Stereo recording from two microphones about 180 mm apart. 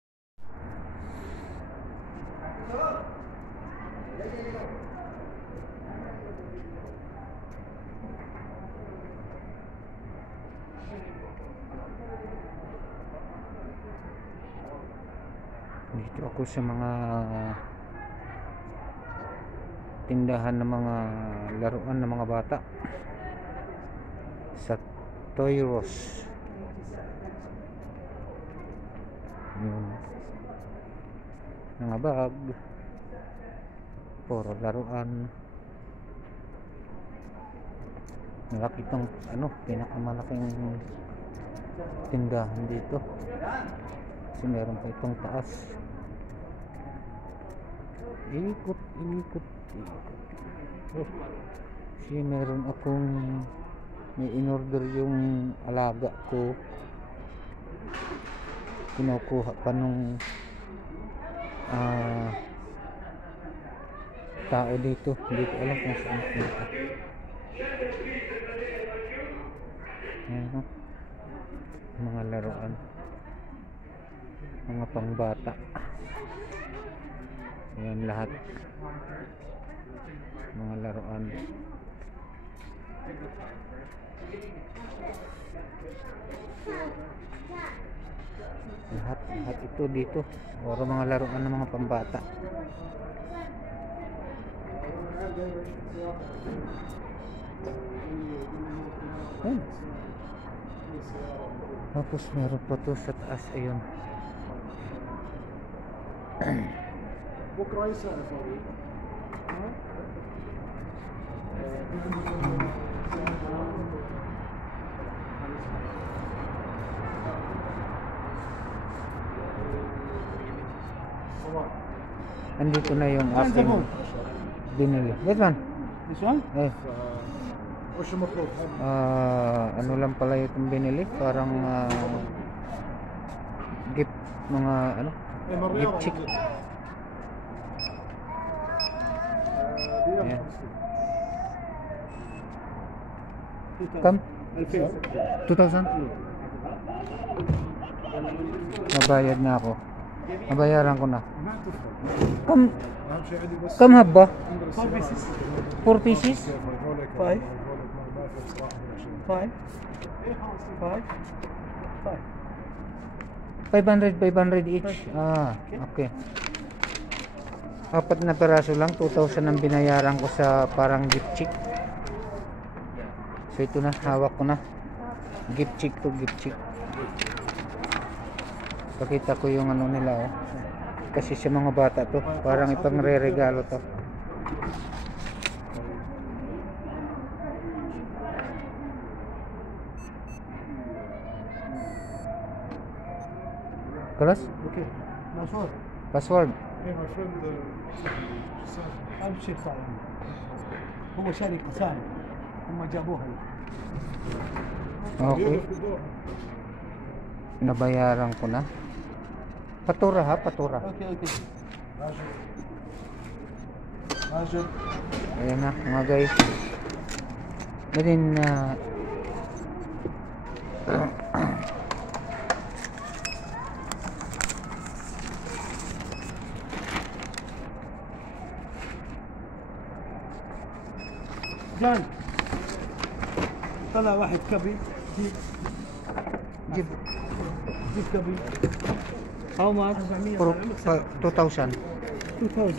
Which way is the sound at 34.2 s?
10° left (ahead or behind).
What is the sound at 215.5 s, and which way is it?
Speech, 5° left (ahead or behind).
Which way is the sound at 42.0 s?
20° left (ahead or behind).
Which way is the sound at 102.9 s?
10° left (ahead or behind).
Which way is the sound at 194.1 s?
20° left (ahead or behind).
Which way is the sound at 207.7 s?
5° right (ahead or behind).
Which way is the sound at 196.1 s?
Centre (ahead or behind).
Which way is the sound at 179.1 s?
Centre (ahead or behind).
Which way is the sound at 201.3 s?
35° left (ahead or behind).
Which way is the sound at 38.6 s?
15° left (ahead or behind).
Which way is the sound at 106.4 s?
35° left (ahead or behind).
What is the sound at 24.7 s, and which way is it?
A man's voice, 5° left (ahead or behind).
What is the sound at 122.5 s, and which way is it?
Speech, 5° left (ahead or behind).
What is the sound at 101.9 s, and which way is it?
Speech, 25° left (ahead or behind).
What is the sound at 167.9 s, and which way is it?
Speech, centre (ahead or behind).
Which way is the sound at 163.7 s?
10° right (ahead or behind).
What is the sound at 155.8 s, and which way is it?
Speech, 10° right (ahead or behind).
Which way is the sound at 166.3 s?
30° right (ahead or behind).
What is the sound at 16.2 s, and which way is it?
Speech, centre (ahead or behind).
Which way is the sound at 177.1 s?
65° right (ahead or behind).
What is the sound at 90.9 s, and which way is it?
A man's voice, 10° left (ahead or behind).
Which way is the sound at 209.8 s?
Centre (ahead or behind).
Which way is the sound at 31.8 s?
5° left (ahead or behind).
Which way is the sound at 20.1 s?
Centre (ahead or behind).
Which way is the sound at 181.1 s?
5° left (ahead or behind).